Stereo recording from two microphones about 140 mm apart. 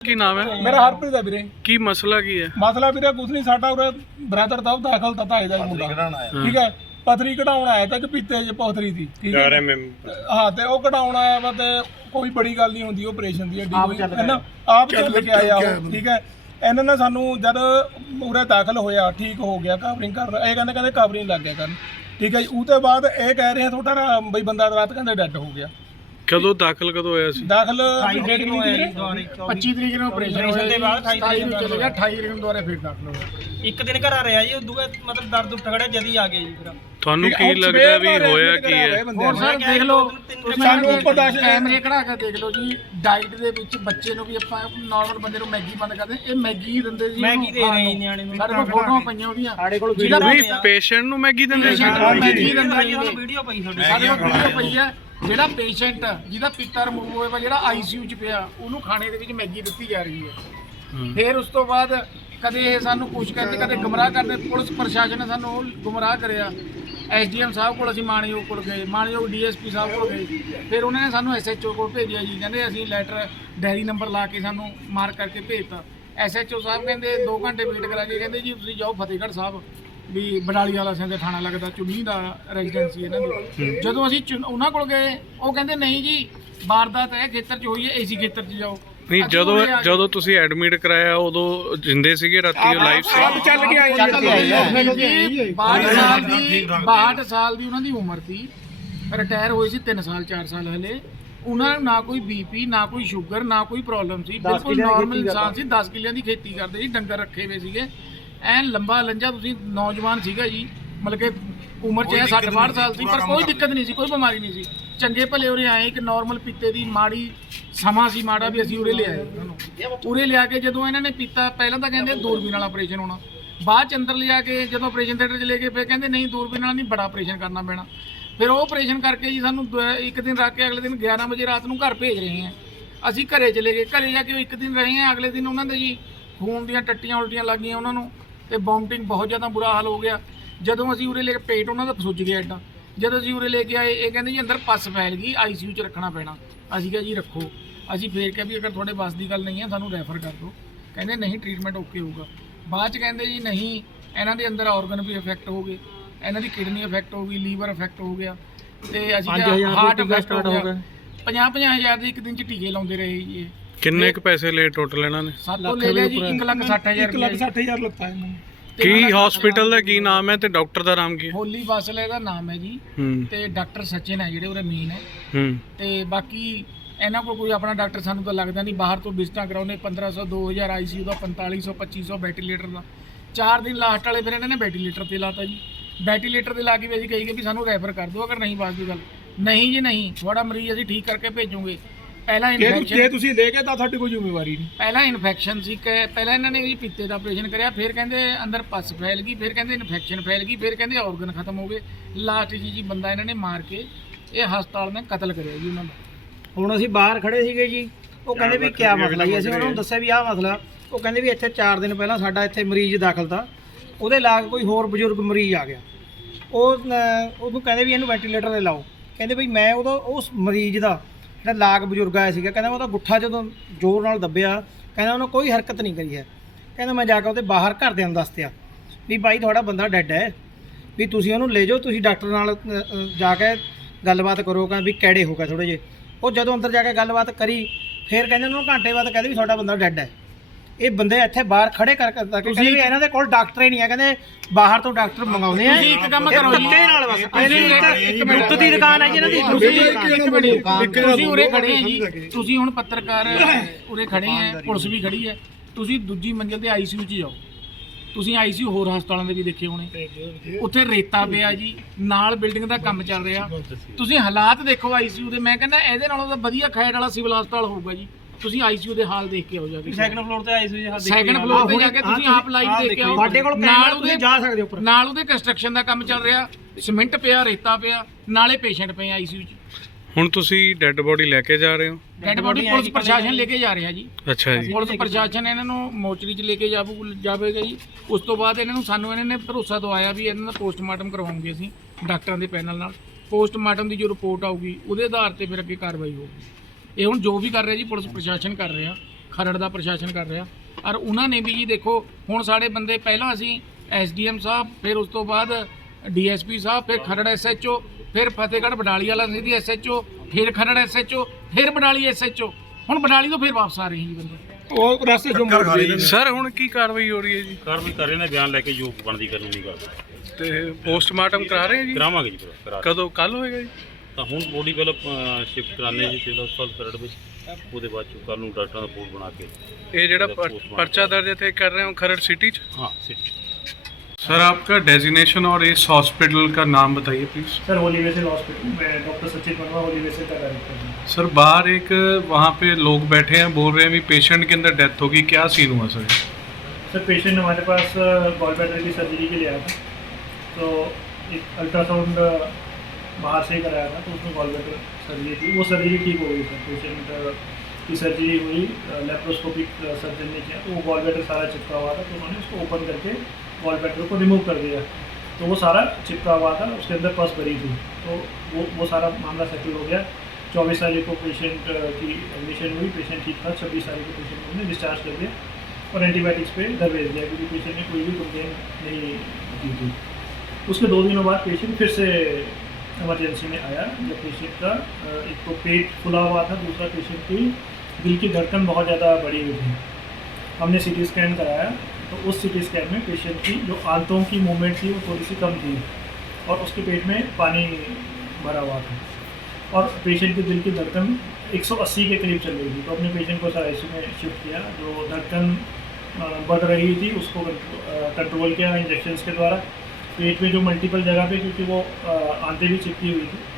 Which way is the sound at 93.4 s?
90° right.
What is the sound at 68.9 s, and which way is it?
Speech, 40° right (ahead or behind).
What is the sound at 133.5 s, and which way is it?
A man's voice, 40° right (ahead or behind).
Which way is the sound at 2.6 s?
45° right (ahead or behind).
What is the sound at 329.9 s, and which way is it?
Speech, 10° right (ahead or behind).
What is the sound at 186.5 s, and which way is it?
Speech, 45° right (ahead or behind).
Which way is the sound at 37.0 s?
10° right (ahead or behind).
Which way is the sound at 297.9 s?
50° right (ahead or behind).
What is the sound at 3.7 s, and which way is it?
A man's voice, 55° right (ahead or behind).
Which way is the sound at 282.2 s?
40° right (ahead or behind).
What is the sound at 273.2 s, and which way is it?
A man's voice, 25° right (ahead or behind).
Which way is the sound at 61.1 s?
50° right (ahead or behind).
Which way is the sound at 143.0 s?
45° right (ahead or behind).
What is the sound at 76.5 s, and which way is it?
A man's voice, 45° right (ahead or behind).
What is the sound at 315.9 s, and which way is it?
Speech, 25° right (ahead or behind).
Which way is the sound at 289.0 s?
50° right (ahead or behind).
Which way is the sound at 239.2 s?
30° right (ahead or behind).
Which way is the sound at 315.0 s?
75° right (ahead or behind).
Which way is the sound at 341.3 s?
20° right (ahead or behind).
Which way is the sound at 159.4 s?
25° right (ahead or behind).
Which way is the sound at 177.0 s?
40° right (ahead or behind).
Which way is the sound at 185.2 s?
30° right (ahead or behind).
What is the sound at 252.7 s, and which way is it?
A man's voice, 40° right (ahead or behind).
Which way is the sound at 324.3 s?
35° right (ahead or behind).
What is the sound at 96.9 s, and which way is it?
Speech, 40° right (ahead or behind).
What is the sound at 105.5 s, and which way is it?
Speech, 40° right (ahead or behind).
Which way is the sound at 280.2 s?
15° right (ahead or behind).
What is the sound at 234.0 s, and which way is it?
Speech, 15° right (ahead or behind).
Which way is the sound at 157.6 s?
40° right (ahead or behind).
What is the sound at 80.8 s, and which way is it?
A man's voice, 45° right (ahead or behind).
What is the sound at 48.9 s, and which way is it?
A man's voice, 35° right (ahead or behind).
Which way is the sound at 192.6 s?
90° right.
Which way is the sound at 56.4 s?
40° right (ahead or behind).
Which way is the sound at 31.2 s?
45° right (ahead or behind).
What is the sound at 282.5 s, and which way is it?
Speech, 20° right (ahead or behind).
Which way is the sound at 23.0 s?
50° right (ahead or behind).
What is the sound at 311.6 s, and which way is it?
A man's voice, 40° right (ahead or behind).